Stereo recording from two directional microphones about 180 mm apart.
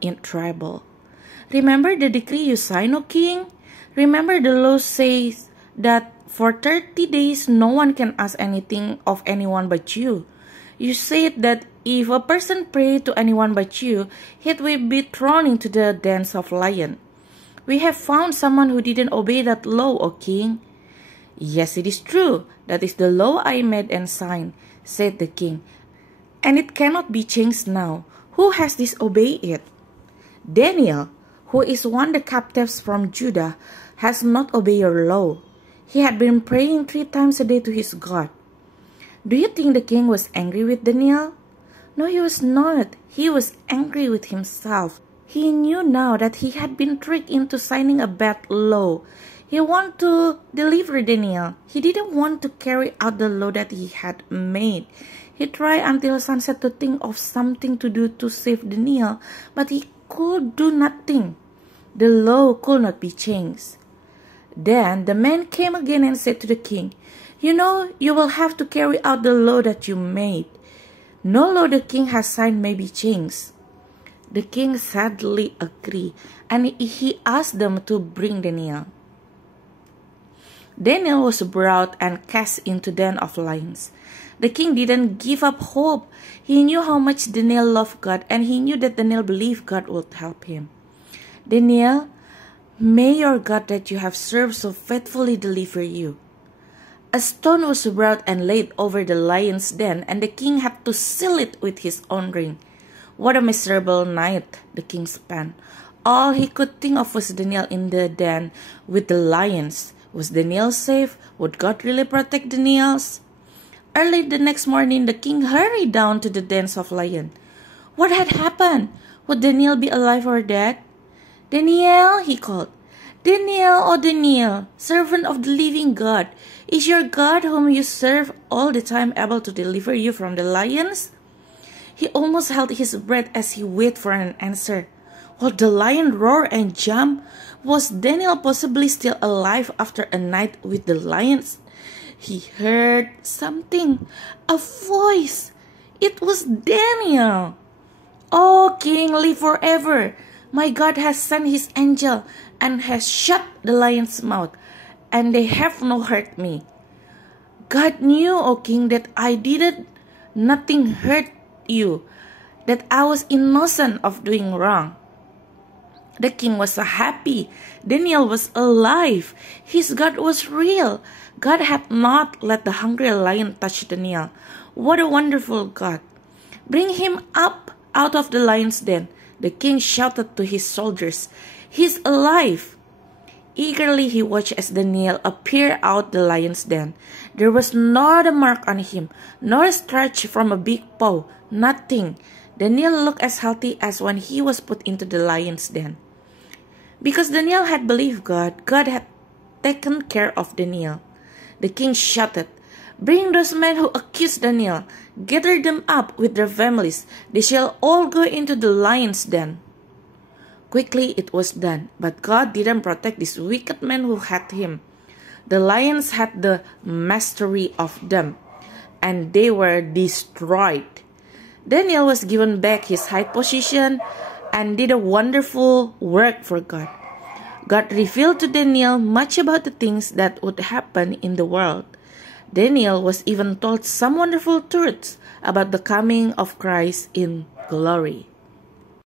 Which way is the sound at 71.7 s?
15° right (ahead or behind).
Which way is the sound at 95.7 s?
15° right (ahead or behind).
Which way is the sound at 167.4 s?
10° right (ahead or behind).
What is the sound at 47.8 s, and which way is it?
Speech, 10° right (ahead or behind).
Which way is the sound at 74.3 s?
5° right (ahead or behind).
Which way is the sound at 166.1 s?
10° right (ahead or behind).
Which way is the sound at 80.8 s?
10° right (ahead or behind).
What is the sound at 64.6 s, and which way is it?
Speech, 20° right (ahead or behind).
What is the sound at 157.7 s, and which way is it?
A woman's voice, 10° right (ahead or behind).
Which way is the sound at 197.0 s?
10° right (ahead or behind).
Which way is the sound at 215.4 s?
15° right (ahead or behind).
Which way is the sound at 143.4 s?
20° right (ahead or behind).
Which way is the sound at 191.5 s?
15° right (ahead or behind).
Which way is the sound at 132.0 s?
15° right (ahead or behind).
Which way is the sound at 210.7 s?
15° right (ahead or behind).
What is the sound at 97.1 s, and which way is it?
Speech, 15° right (ahead or behind).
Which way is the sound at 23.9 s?
15° right (ahead or behind).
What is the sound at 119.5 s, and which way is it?
A woman's voice, 20° right (ahead or behind).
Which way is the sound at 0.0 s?
10° right (ahead or behind).